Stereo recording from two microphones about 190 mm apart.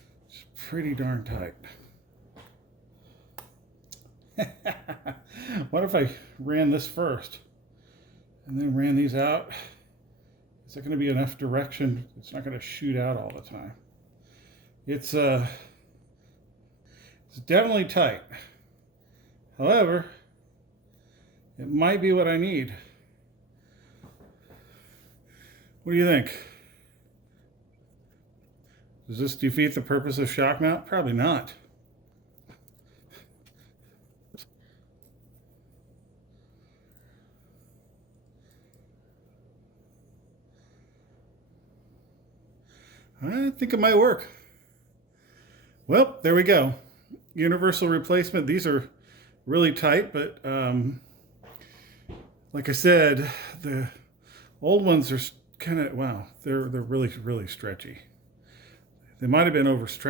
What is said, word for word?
It's pretty darn tight. What if I ran this first and then ran these out? Is that going to be enough direction? It's not going to shoot out all the time. It's uh, it's definitely tight. However, it might be what I need. What do you think? Does this defeat the purpose of shock mount? Probably not. I think it might work. Well, there we go. Universal replacement. These are really tight, but um, like I said, the old ones are kind of, wow, they're they're really, really stretchy. They might have been overstretched.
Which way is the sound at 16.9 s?
55° right (ahead or behind).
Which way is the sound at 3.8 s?
55° right (ahead or behind).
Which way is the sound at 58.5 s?
55° right (ahead or behind).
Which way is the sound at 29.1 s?
60° right (ahead or behind).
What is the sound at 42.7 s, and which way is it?
Speech, 55° right (ahead or behind).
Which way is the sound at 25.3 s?
55° right (ahead or behind).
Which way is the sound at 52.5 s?
55° right (ahead or behind).